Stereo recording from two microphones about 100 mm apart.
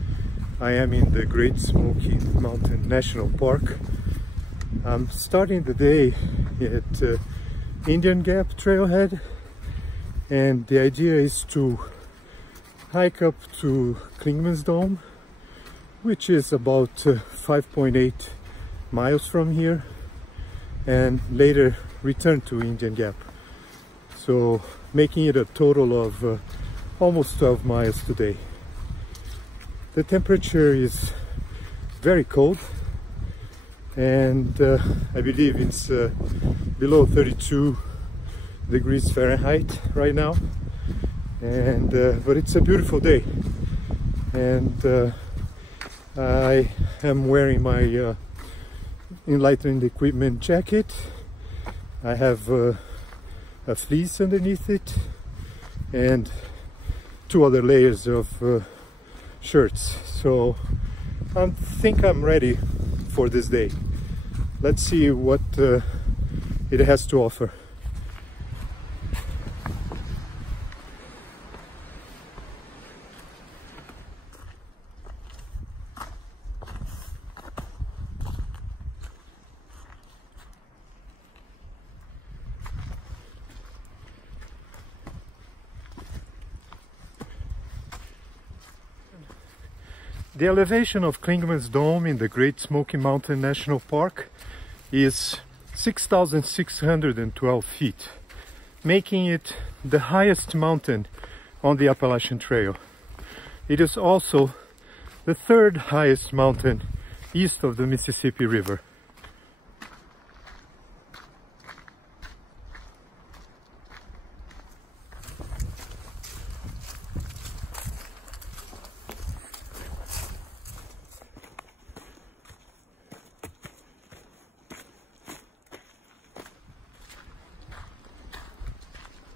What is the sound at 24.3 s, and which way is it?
Speech, 35° left (ahead or behind).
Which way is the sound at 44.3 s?
30° left (ahead or behind).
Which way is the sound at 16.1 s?
25° left (ahead or behind).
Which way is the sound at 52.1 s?
30° left (ahead or behind).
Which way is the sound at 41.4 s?
30° left (ahead or behind).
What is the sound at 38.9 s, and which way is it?
Speech, 35° left (ahead or behind).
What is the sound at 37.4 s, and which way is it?
Speech, 30° left (ahead or behind).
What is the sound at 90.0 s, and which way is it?
Speech, 15° right (ahead or behind).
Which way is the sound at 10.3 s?
25° left (ahead or behind).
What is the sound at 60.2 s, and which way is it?
Speech, 45° left (ahead or behind).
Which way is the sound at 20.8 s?
25° left (ahead or behind).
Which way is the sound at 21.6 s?
25° left (ahead or behind).